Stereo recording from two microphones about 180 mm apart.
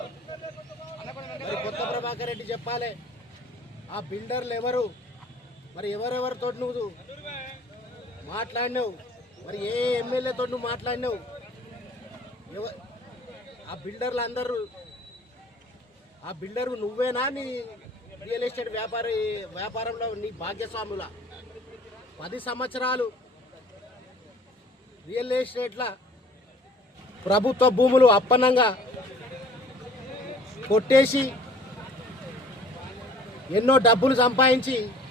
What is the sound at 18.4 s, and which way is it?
A man's voice, 35° left (ahead or behind).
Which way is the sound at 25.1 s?
30° left (ahead or behind).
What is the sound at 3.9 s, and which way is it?
Speech, 35° left (ahead or behind).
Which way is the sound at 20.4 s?
30° left (ahead or behind).